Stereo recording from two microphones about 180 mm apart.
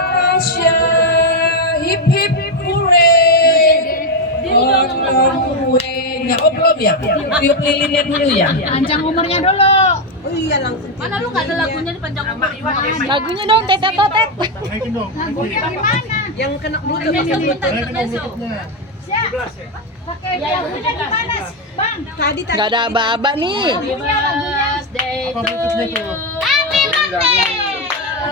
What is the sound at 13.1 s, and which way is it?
Speech, 30° right (ahead or behind).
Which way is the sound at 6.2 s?
55° left (ahead or behind).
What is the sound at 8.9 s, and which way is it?
Speech, 35° left (ahead or behind).